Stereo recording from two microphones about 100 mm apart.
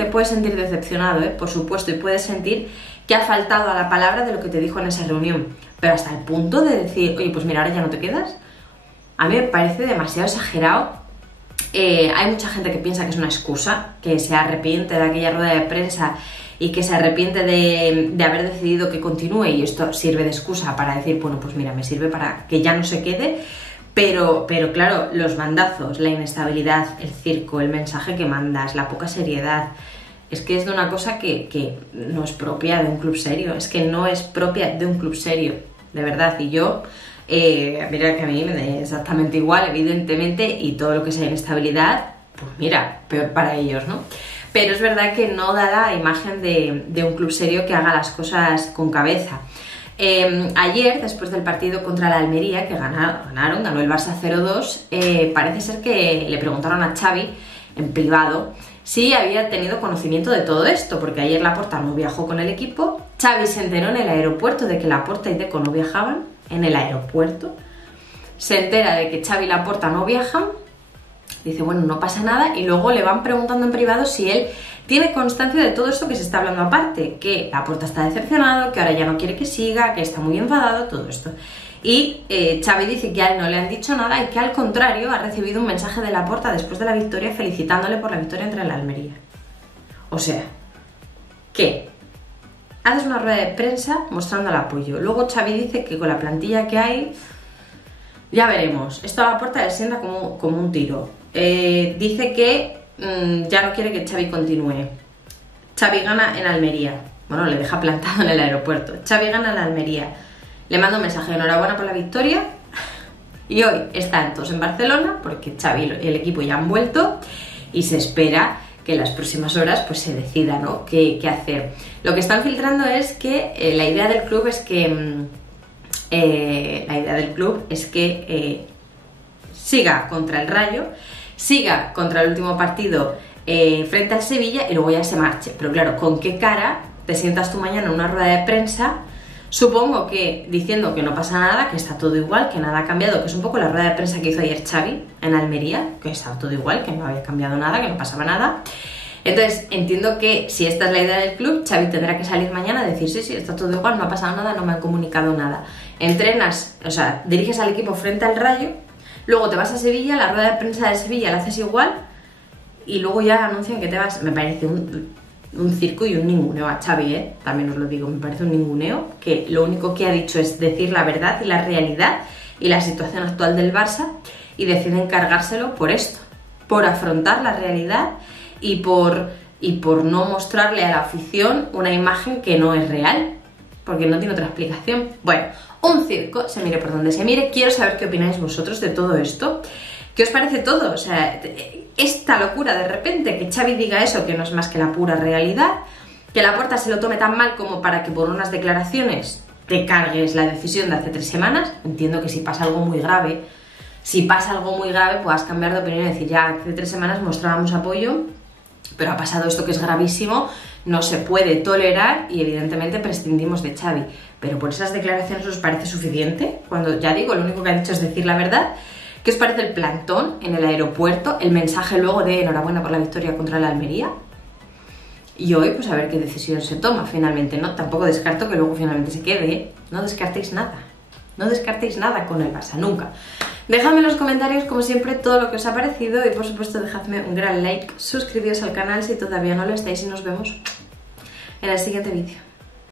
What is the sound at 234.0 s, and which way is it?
Speech, 5° left (ahead or behind).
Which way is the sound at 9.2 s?
10° left (ahead or behind).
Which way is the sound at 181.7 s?
5° left (ahead or behind).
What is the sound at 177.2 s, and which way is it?
A woman's voice, 5° left (ahead or behind).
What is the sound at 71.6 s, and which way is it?
A woman's voice, 5° left (ahead or behind).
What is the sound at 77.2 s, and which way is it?
A woman's voice, 10° left (ahead or behind).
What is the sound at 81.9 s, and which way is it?
A woman's voice, 5° left (ahead or behind).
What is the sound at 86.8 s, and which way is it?
A woman's voice, centre (ahead or behind).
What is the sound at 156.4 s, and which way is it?
A woman's voice, 5° left (ahead or behind).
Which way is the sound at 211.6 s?
5° left (ahead or behind).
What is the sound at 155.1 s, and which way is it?
A woman's voice, 5° left (ahead or behind).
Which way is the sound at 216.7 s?
5° left (ahead or behind).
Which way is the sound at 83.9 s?
15° left (ahead or behind).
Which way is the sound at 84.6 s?
5° left (ahead or behind).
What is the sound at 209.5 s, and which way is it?
Speech, 15° left (ahead or behind).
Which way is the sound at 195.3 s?
5° left (ahead or behind).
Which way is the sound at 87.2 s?
15° left (ahead or behind).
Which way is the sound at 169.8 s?
5° left (ahead or behind).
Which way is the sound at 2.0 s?
5° left (ahead or behind).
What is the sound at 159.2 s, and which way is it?
A woman's voice, 5° left (ahead or behind).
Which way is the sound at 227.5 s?
10° left (ahead or behind).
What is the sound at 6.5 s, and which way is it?
A woman's voice, 10° left (ahead or behind).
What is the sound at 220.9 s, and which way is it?
Speech, centre (ahead or behind).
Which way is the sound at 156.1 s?
15° left (ahead or behind).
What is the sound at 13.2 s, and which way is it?
A woman's voice, 15° left (ahead or behind).